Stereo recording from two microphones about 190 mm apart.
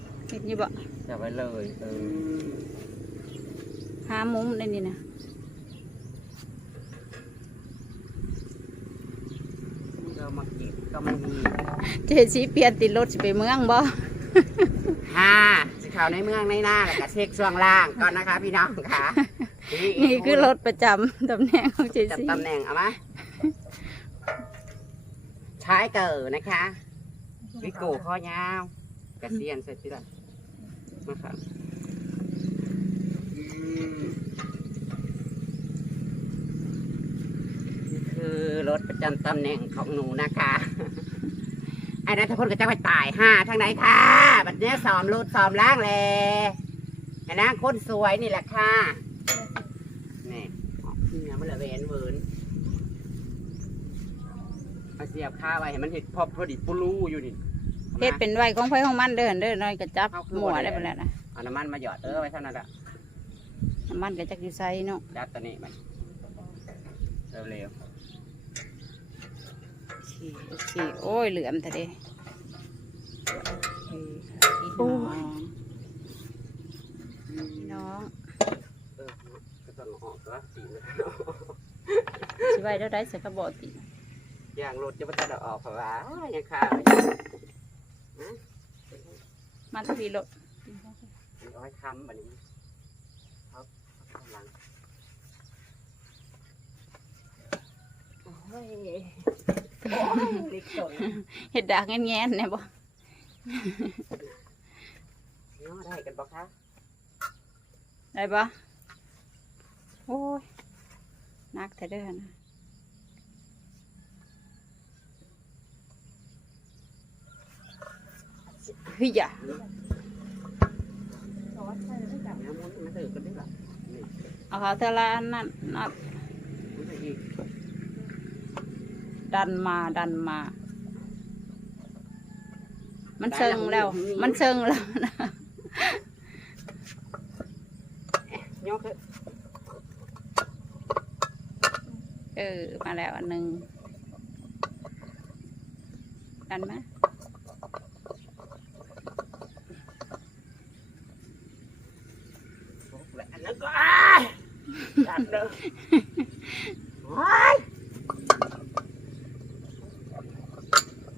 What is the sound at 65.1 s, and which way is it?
Speech, 5° left (ahead or behind).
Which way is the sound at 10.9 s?
10° left (ahead or behind).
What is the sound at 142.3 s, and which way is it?
Speech, centre (ahead or behind).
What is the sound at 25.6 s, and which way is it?
Speech, 10° left (ahead or behind).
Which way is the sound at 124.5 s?
5° right (ahead or behind).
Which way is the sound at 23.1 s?
5° right (ahead or behind).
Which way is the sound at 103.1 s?
Centre (ahead or behind).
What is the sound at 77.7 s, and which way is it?
Music, centre (ahead or behind).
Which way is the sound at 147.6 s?
Centre (ahead or behind).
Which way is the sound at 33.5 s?
60° right (ahead or behind).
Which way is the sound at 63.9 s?
5° right (ahead or behind).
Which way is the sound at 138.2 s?
5° right (ahead or behind).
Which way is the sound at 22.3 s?
5° left (ahead or behind).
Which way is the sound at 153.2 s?
10° right (ahead or behind).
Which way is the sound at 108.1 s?
5° right (ahead or behind).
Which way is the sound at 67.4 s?
Centre (ahead or behind).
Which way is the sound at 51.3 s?
5° left (ahead or behind).